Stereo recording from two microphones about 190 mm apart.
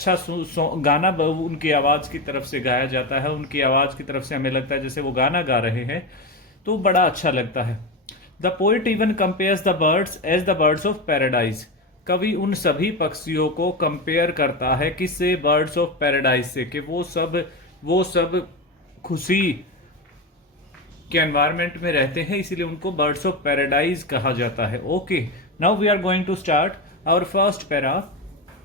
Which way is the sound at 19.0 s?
50° left (ahead or behind).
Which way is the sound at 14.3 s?
50° left (ahead or behind).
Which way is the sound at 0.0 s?
55° left (ahead or behind).